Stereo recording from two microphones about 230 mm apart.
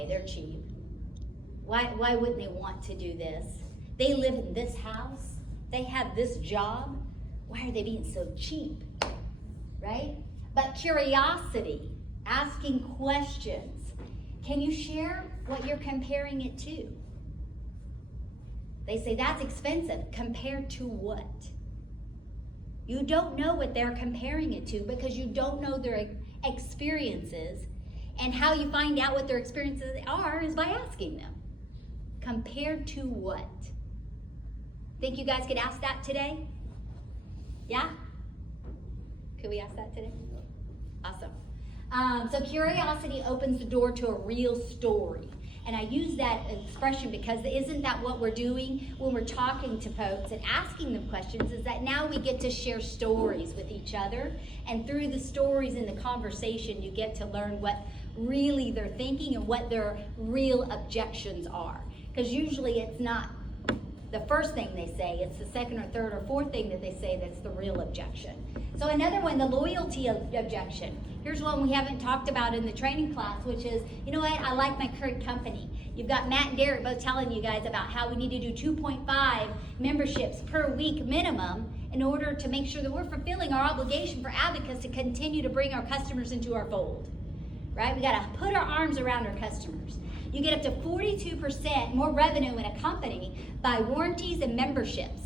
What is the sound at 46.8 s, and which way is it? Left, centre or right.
A woman's voice, centre.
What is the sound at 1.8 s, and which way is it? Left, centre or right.
A woman's voice, centre.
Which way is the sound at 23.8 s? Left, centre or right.
Centre.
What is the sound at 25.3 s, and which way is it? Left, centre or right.
A woman's voice, centre.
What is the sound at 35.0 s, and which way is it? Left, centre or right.
A woman's voice, centre.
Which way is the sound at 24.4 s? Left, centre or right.
Right.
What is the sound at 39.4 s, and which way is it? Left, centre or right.
A woman's voice, centre.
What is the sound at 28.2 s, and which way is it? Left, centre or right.
A woman's voice, centre.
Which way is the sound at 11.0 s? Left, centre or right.
Centre.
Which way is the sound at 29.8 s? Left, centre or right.
Centre.